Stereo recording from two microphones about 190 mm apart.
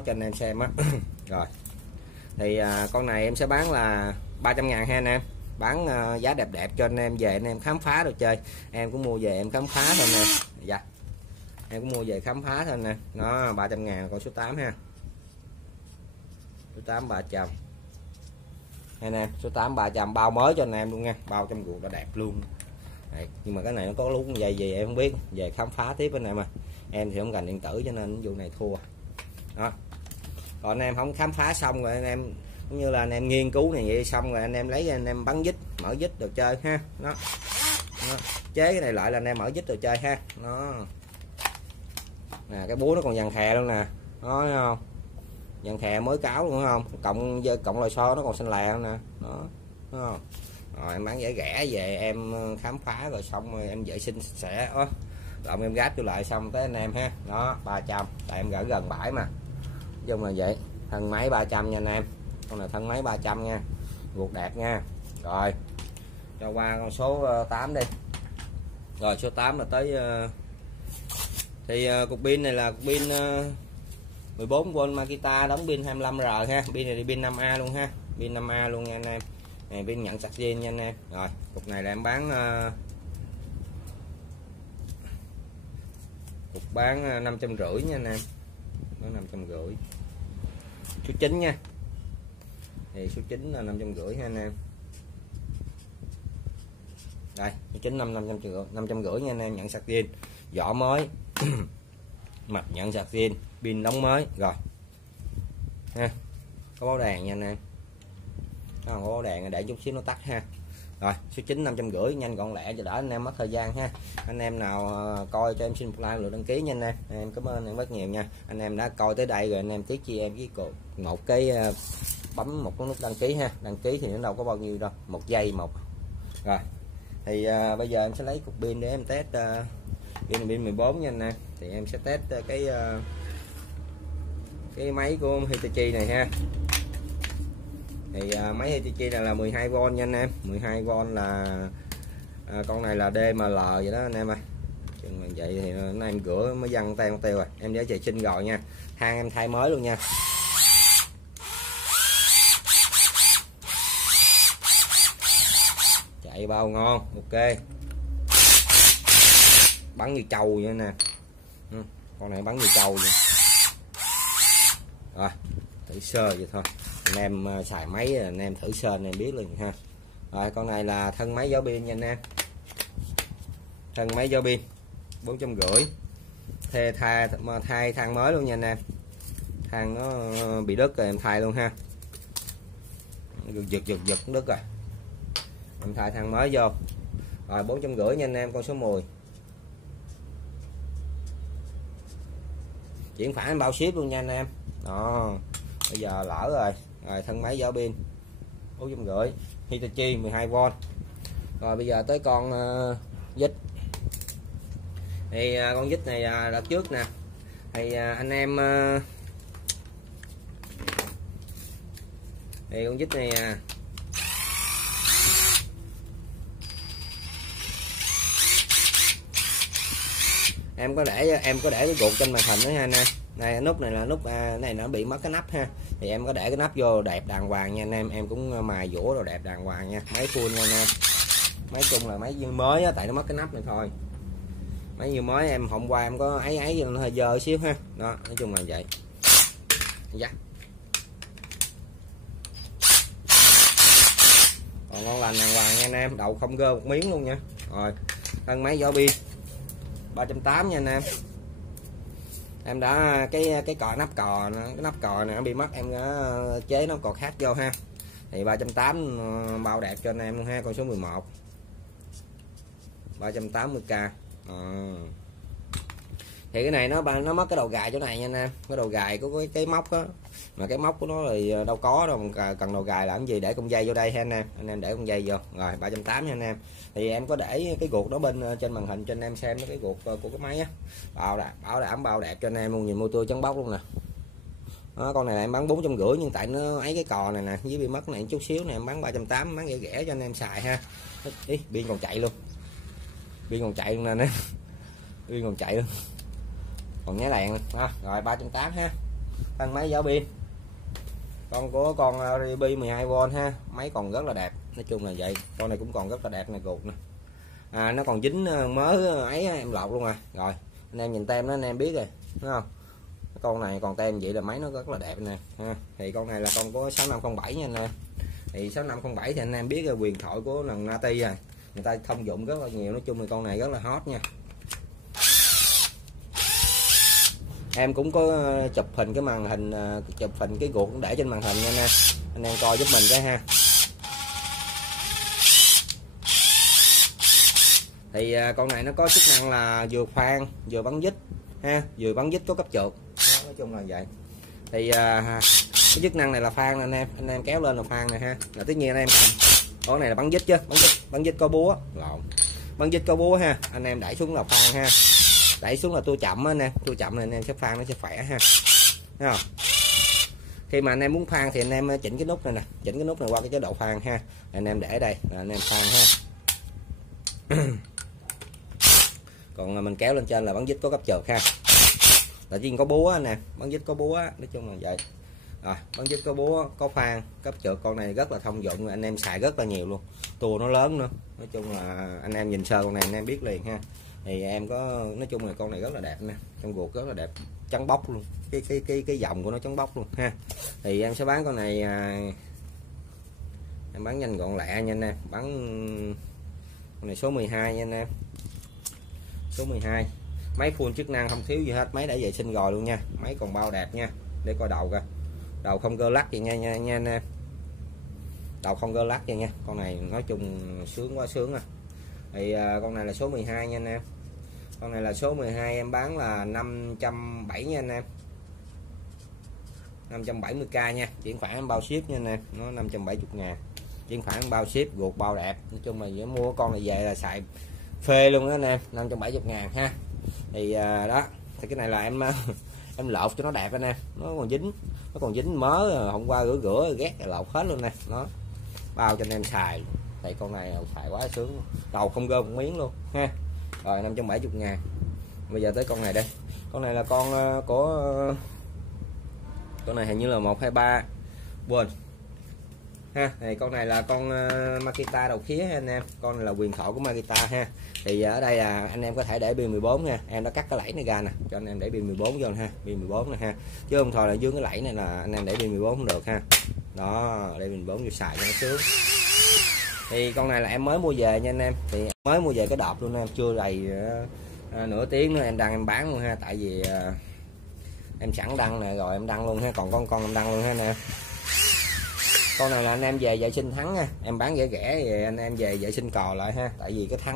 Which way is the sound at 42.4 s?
40° left (ahead or behind).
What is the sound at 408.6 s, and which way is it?
Speech, 40° left (ahead or behind).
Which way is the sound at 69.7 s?
55° left (ahead or behind).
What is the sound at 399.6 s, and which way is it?
Speech, 55° left (ahead or behind).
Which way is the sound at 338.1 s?
45° left (ahead or behind).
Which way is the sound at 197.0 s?
45° left (ahead or behind).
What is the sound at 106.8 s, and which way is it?
Speech, 40° left (ahead or behind).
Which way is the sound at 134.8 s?
50° left (ahead or behind).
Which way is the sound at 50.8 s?
50° left (ahead or behind).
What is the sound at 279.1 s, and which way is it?
Speech, 50° left (ahead or behind).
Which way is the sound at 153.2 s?
30° left (ahead or behind).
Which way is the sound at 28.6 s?
60° left (ahead or behind).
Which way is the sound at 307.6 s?
40° left (ahead or behind).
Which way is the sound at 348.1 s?
50° left (ahead or behind).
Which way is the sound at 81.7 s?
55° left (ahead or behind).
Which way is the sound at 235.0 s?
55° left (ahead or behind).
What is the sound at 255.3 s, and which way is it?
Speech, 40° left (ahead or behind).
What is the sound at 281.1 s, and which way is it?
Speech, 40° left (ahead or behind).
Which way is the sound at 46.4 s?
35° left (ahead or behind).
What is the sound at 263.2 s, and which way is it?
Speech, 55° left (ahead or behind).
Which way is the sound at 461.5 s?
55° left (ahead or behind).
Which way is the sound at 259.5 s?
60° left (ahead or behind).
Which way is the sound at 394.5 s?
60° left (ahead or behind).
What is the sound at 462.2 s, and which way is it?
Speech, 40° left (ahead or behind).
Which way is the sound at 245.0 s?
45° left (ahead or behind).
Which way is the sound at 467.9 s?
55° left (ahead or behind).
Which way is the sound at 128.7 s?
40° left (ahead or behind).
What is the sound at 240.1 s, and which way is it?
Speech, 55° left (ahead or behind).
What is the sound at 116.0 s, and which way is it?
Speech, 45° left (ahead or behind).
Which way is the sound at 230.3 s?
25° left (ahead or behind).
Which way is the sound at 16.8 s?
60° left (ahead or behind).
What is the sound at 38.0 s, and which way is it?
Speech, 50° left (ahead or behind).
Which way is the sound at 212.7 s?
60° left (ahead or behind).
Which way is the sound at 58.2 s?
35° left (ahead or behind).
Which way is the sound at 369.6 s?
40° left (ahead or behind).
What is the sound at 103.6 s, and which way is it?
Speech, 50° left (ahead or behind).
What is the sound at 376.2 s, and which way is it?
Speech, 55° left (ahead or behind).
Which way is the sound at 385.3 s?
55° left (ahead or behind).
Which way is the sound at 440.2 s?
25° left (ahead or behind).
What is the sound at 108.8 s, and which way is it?
Speech, 35° left (ahead or behind).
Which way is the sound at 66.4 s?
55° left (ahead or behind).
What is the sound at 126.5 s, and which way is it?
Speech, 45° left (ahead or behind).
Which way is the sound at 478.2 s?
40° left (ahead or behind).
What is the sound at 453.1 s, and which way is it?
Speech, 60° left (ahead or behind).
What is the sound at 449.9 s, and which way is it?
Speech, 55° left (ahead or behind).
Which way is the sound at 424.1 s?
40° left (ahead or behind).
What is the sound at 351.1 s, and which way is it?
Speech, 40° left (ahead or behind).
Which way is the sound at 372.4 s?
45° left (ahead or behind).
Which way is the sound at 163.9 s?
15° left (ahead or behind).